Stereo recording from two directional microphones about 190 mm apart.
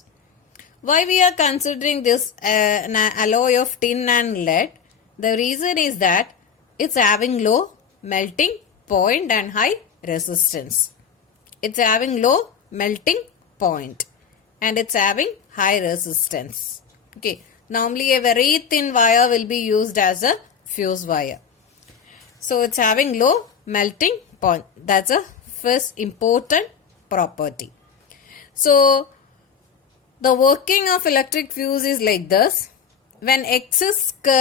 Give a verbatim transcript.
Why we are considering this uh, an alloy of tin and lead? The reason is that it's having low melting point and high resistance. It's having low melting point and it's having high resistance. Okay. Normally a very thin wire will be used as a fuse wire. So it's having low melting point. That's a first important property. So the working of electric fuse is like this. When excess current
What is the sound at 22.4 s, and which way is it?
A woman's voice, 45° left (ahead or behind).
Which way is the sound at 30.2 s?
45° left (ahead or behind).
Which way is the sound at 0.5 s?
40° left (ahead or behind).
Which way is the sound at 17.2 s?
50° left (ahead or behind).